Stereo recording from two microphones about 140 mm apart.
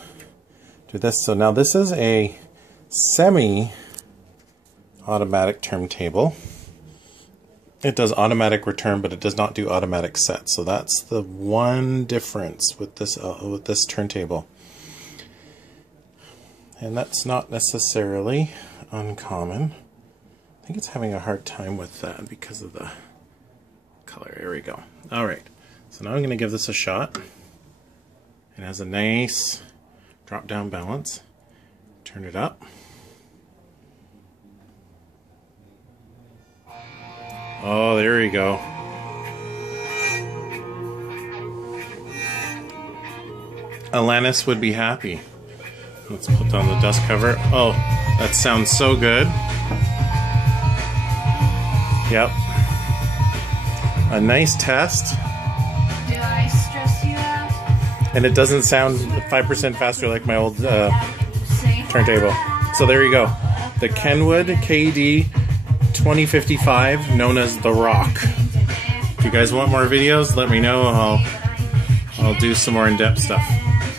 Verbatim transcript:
do this. So now this is a semi-automatic turntable. It does automatic return, but it does not do automatic set. So that's the one difference with this uh, with this turntable, and that's not necessarily uncommon. I think it's having a hard time with that because of the color. There we go. All right, so now I'm going to give this a shot. It has a nice drop-down balance. Turn it up. Oh, there we go. Alanis would be happy. Let's put down the dust cover. Oh, that sounds so good. Yep. A nice test. Did I stress you out? And it doesn't sound five percent faster like my old uh, turntable. So there you go. The Kenwood K D twenty fifty-five, known as the Rock. If you guys want more videos, let me know. I'll I'll do some more in-depth stuff.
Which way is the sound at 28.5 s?
10° right (ahead or behind).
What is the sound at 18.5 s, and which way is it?
Speech, 10° right (ahead or behind).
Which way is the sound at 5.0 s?
15° right (ahead or behind).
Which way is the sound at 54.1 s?
15° right (ahead or behind).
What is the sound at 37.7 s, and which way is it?
Speech, 5° right (ahead or behind).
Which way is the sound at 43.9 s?
5° right (ahead or behind).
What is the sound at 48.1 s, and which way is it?
Speech, 5° left (ahead or behind).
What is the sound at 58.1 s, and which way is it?
Speech, 15° right (ahead or behind).